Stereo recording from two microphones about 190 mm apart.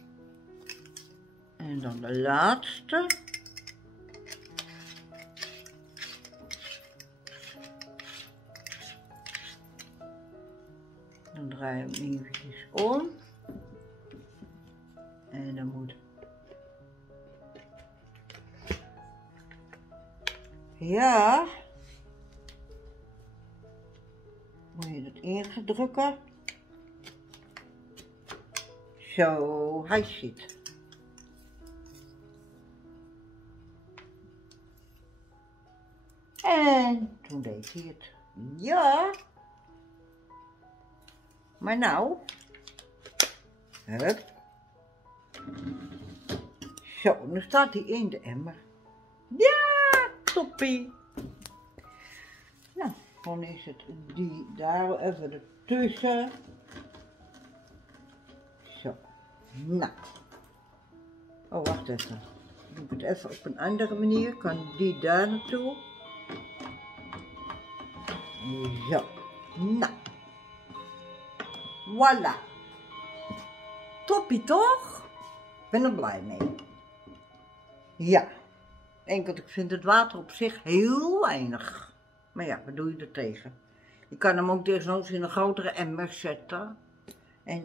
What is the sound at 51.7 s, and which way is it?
Music, 10° right (ahead or behind).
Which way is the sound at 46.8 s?
15° right (ahead or behind).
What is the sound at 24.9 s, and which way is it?
Speech, 10° right (ahead or behind).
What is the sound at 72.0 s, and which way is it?
Speech, 10° right (ahead or behind).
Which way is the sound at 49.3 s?
15° right (ahead or behind).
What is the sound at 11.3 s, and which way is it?
Music, 10° right (ahead or behind).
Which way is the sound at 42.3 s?
25° right (ahead or behind).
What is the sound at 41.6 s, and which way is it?
Speech, 10° right (ahead or behind).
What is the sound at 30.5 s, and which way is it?
Tick-tock, 25° right (ahead or behind).